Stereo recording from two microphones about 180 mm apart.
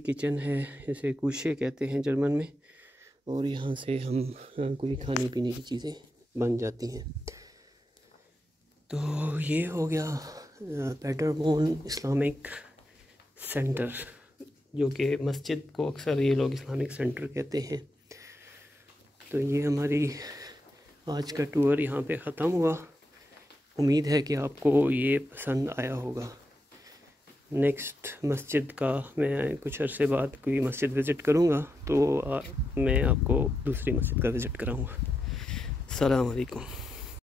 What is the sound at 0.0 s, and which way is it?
Speech, 5° right (ahead or behind).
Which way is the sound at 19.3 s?
15° right (ahead or behind).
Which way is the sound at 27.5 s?
10° right (ahead or behind).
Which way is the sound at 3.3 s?
25° right (ahead or behind).